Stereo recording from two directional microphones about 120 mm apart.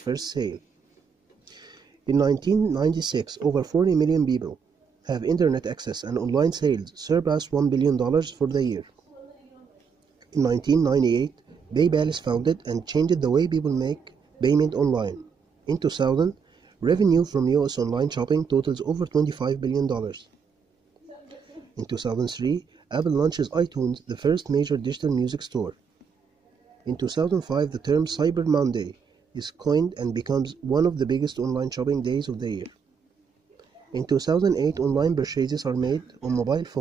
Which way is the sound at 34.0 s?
35° right (ahead or behind).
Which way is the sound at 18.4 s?
40° right (ahead or behind).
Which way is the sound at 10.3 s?
30° right (ahead or behind).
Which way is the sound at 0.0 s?
35° right (ahead or behind).